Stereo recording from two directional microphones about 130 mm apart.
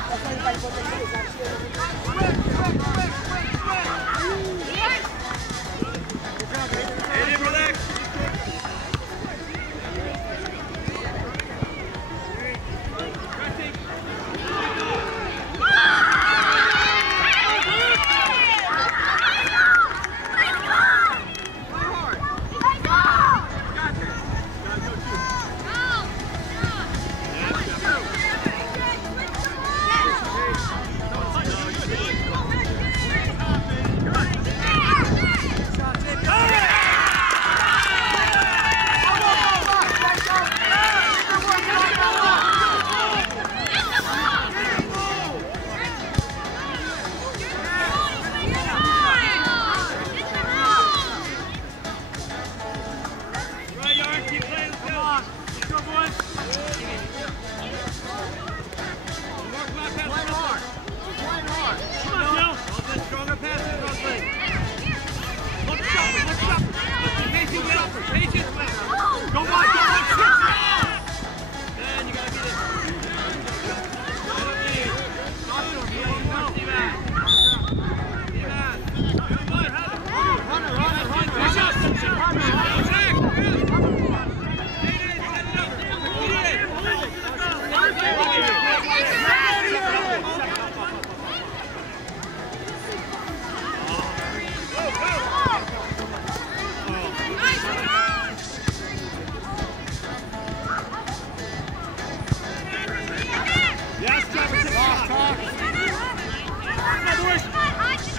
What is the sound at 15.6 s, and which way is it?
Neigh, centre (ahead or behind).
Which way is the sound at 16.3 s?
5° right (ahead or behind).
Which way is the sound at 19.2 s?
Centre (ahead or behind).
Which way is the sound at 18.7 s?
15° left (ahead or behind).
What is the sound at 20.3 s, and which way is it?
Honk, 15° left (ahead or behind).